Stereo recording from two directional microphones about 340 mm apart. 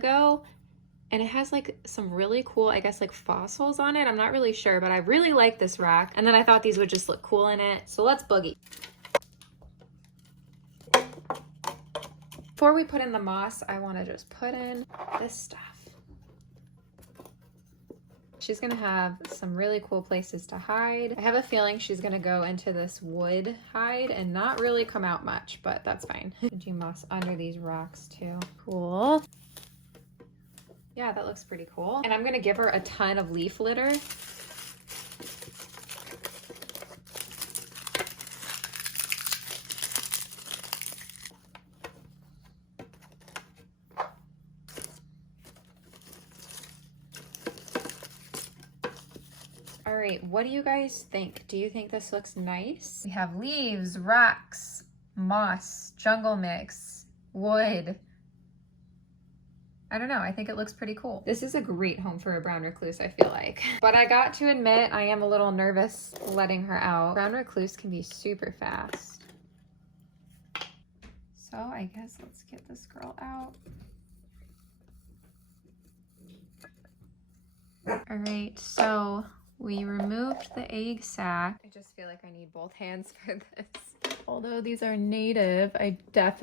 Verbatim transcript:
go. And it has like some really cool, I guess like fossils on it. I'm not really sure, but I really like this rack. And then I thought these would just look cool in it. So let's boogie. Before we put in the moss, I want to just put in this stuff. She's gonna have some really cool places to hide. I have a feeling she's gonna go into this wood hide and not really come out much, but that's fine. Do moss under these rocks too. Cool. Yeah, that looks pretty cool. And I'm gonna give her a ton of leaf litter. All right, what do you guys think? Do you think this looks nice? We have leaves, rocks, moss, jungle mix, wood. I don't know, I think it looks pretty cool. This is a great home for a brown recluse, I feel like. But I got to admit, I am a little nervous letting her out. Brown recluse can be super fast. So I guess let's get this girl out. All right, so we removed the egg sac. I just feel like I need both hands for this. Although these are native, I definitely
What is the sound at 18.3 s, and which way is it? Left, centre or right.
A woman's voice, centre.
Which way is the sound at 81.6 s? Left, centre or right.
Left.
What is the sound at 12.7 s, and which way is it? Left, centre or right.
A woman's voice, centre.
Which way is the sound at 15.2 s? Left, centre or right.
Centre.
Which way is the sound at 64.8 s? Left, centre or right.
Centre.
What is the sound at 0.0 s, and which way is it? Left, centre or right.
Speech, centre.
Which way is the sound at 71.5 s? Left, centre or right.
Centre.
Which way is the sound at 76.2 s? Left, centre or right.
Centre.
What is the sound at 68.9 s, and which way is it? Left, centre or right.
Speech, centre.